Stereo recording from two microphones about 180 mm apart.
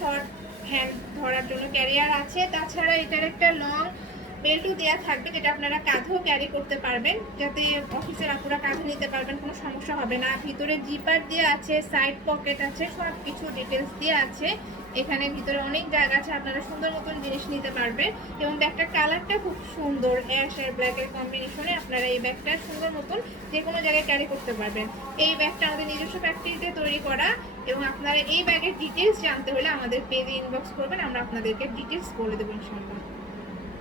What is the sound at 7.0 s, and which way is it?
A woman's voice, 45° right (ahead or behind).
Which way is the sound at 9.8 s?
40° right (ahead or behind).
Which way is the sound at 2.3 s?
45° right (ahead or behind).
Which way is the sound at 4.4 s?
45° right (ahead or behind).